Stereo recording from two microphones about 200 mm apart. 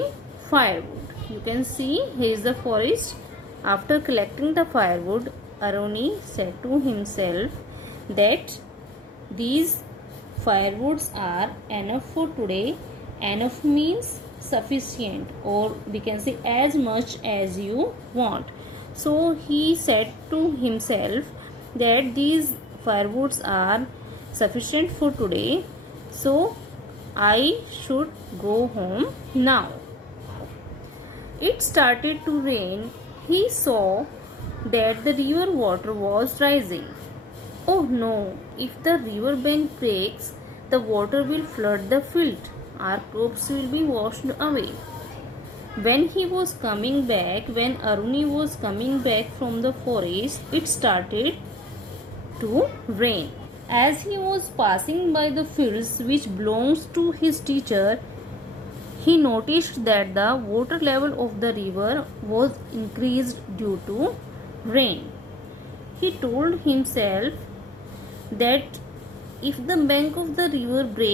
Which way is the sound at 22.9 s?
20° right (ahead or behind).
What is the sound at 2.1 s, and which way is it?
A woman's voice, 15° right (ahead or behind).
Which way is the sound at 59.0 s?
10° right (ahead or behind).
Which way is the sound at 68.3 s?
10° right (ahead or behind).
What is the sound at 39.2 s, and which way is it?
A woman's voice, 15° right (ahead or behind).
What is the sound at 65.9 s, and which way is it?
A woman's voice, 15° right (ahead or behind).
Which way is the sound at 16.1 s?
25° right (ahead or behind).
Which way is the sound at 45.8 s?
15° right (ahead or behind).